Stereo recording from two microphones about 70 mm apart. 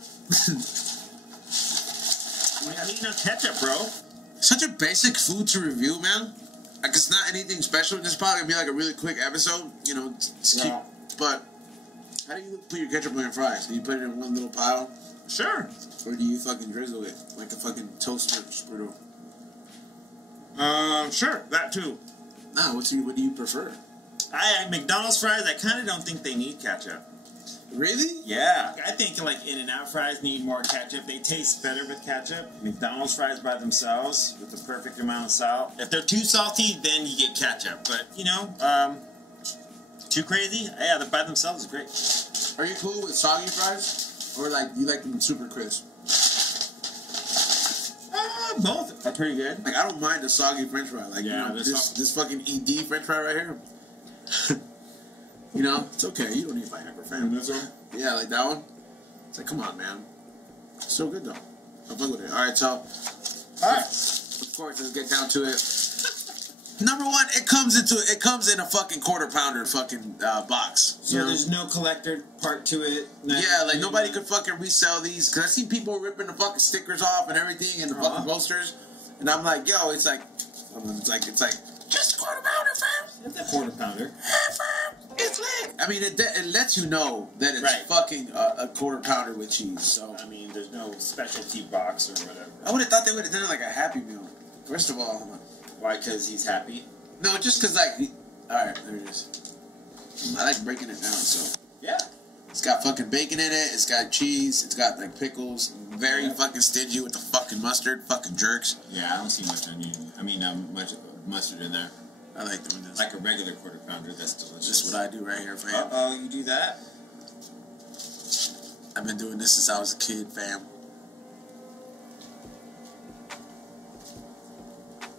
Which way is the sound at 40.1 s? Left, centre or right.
Centre.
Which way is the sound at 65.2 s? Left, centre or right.
Right.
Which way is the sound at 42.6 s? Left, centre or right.
Right.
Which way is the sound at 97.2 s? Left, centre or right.
Centre.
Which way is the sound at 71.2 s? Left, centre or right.
Left.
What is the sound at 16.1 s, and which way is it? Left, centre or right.
Speech, right.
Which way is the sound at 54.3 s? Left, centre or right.
Centre.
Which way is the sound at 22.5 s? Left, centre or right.
Right.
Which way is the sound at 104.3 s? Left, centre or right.
Centre.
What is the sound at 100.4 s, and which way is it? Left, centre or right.
A man's voice, centre.